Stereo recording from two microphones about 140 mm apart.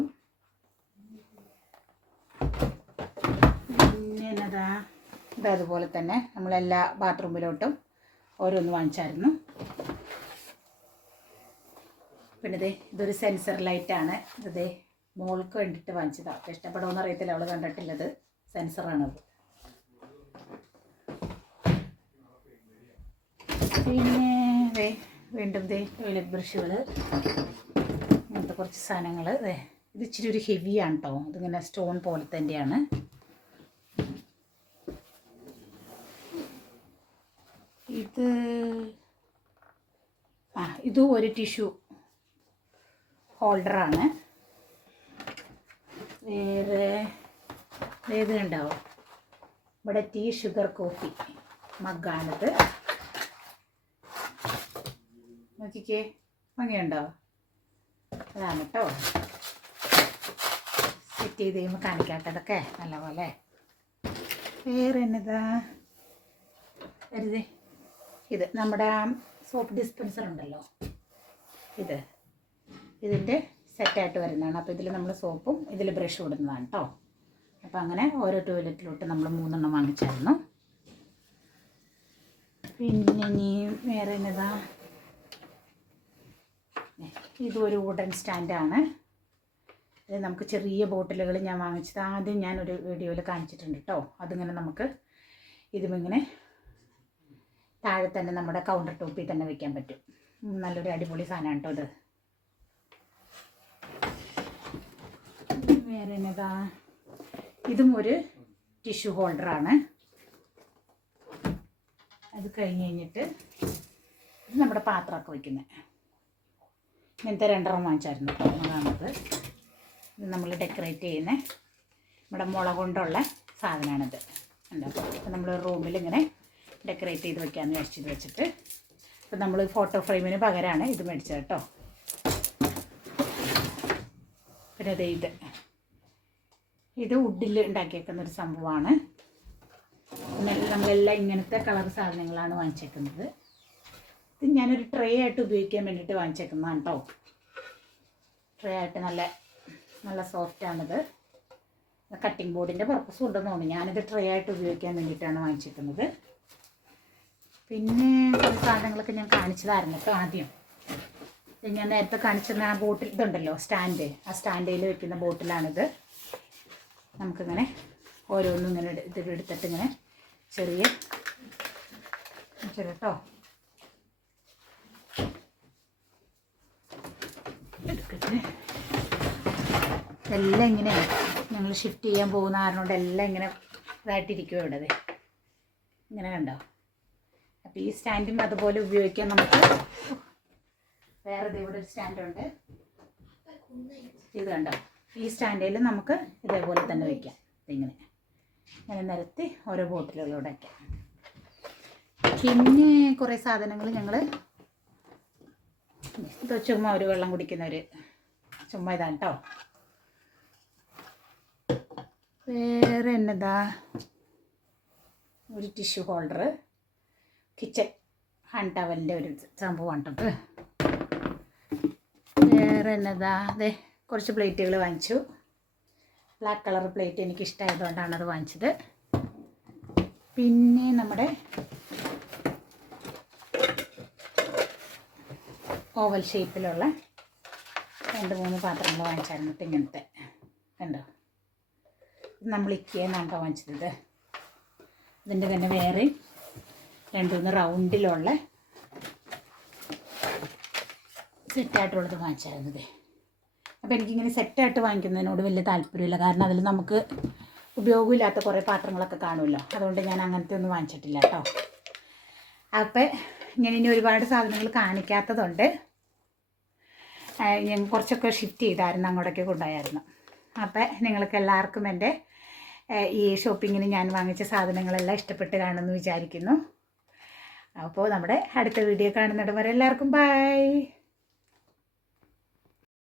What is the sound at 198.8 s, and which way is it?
A woman's voice, 20° right (ahead or behind).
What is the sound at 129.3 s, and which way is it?
Speech, 25° right (ahead or behind).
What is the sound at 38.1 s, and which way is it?
A woman's voice, 5° right (ahead or behind).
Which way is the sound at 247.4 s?
55° right (ahead or behind).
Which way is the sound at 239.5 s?
25° right (ahead or behind).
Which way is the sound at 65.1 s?
15° right (ahead or behind).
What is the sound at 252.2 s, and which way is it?
Speech, 40° right (ahead or behind).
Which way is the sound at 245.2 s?
40° right (ahead or behind).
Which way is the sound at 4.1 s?
90° right.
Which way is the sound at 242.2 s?
20° right (ahead or behind).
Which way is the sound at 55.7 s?
25° right (ahead or behind).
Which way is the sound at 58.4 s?
30° right (ahead or behind).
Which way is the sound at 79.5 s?
15° right (ahead or behind).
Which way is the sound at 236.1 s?
25° right (ahead or behind).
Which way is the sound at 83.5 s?
10° right (ahead or behind).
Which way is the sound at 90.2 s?
15° right (ahead or behind).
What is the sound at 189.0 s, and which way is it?
Speech, 35° right (ahead or behind).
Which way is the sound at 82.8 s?
10° left (ahead or behind).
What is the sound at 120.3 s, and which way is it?
Speech, 5° right (ahead or behind).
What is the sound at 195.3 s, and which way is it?
Speech, 10° right (ahead or behind).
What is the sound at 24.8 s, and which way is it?
A woman's voice, 15° right (ahead or behind).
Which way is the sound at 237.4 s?
Centre (ahead or behind).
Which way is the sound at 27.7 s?
75° right (ahead or behind).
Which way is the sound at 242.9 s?
20° right (ahead or behind).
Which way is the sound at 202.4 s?
35° right (ahead or behind).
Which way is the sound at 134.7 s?
10° right (ahead or behind).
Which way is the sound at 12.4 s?
15° right (ahead or behind).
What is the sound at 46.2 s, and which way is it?
Speech, 70° right (ahead or behind).